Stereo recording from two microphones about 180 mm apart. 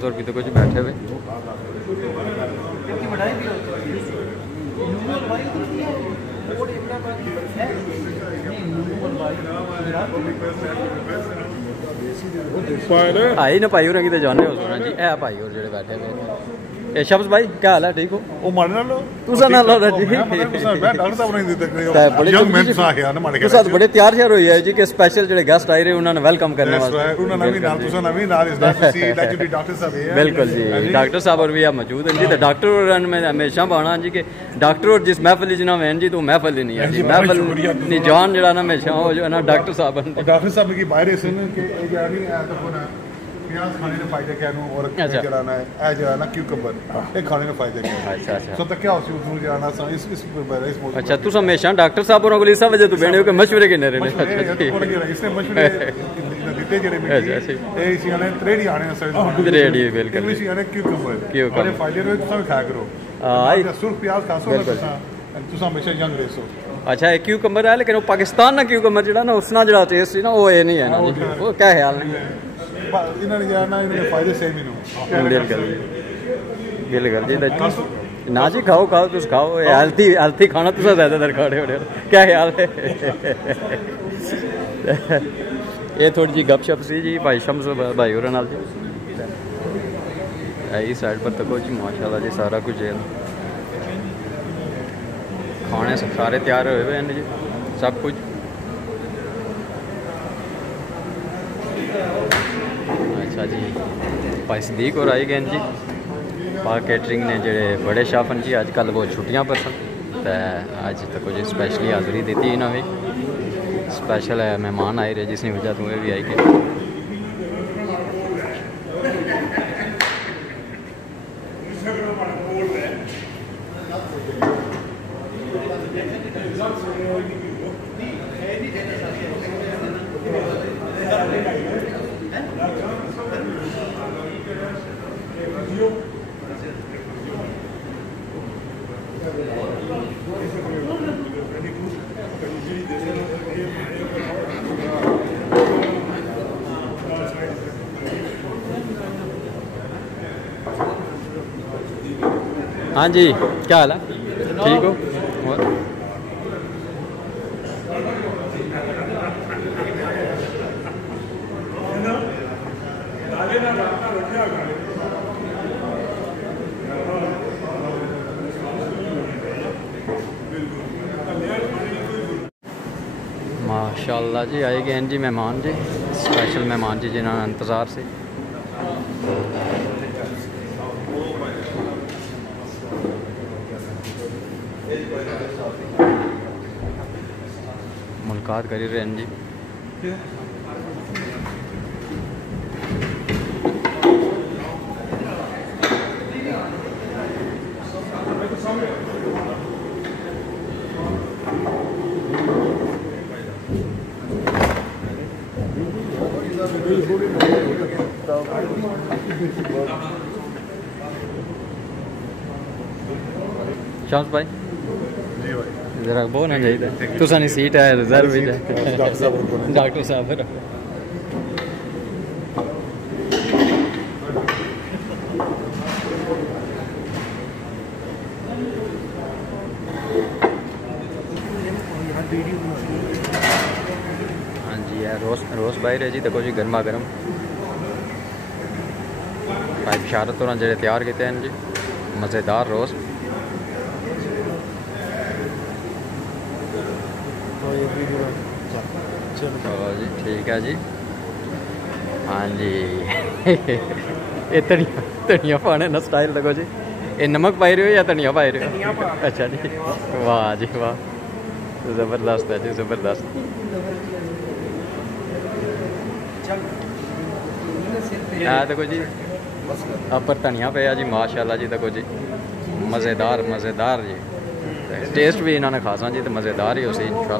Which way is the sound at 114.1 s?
Centre (ahead or behind).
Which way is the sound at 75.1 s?
10° right (ahead or behind).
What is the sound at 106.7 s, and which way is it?
Speech, 5° left (ahead or behind).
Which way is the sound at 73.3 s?
25° right (ahead or behind).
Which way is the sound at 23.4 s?
15° right (ahead or behind).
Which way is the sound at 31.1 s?
Centre (ahead or behind).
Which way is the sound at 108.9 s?
20° left (ahead or behind).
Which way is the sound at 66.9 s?
5° right (ahead or behind).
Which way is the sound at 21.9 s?
20° right (ahead or behind).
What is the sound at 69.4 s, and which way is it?
A man's voice, 15° right (ahead or behind).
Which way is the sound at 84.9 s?
15° right (ahead or behind).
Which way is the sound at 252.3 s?
Centre (ahead or behind).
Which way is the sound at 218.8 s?
35° right (ahead or behind).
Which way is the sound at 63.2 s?
15° right (ahead or behind).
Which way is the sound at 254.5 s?
5° right (ahead or behind).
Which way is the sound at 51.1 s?
5° right (ahead or behind).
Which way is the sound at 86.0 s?
30° right (ahead or behind).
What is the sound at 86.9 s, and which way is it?
A man's voice, 10° right (ahead or behind).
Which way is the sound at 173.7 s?
Centre (ahead or behind).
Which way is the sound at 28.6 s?
20° right (ahead or behind).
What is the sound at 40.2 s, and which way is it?
A man's voice, 65° right (ahead or behind).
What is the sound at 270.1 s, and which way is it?
Speech, 20° left (ahead or behind).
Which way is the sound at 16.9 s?
10° right (ahead or behind).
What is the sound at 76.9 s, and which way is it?
A man's voice, 15° right (ahead or behind).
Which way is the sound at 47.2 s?
25° right (ahead or behind).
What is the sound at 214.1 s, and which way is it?
A man's voice, 10° right (ahead or behind).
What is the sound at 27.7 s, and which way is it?
Speech, centre (ahead or behind).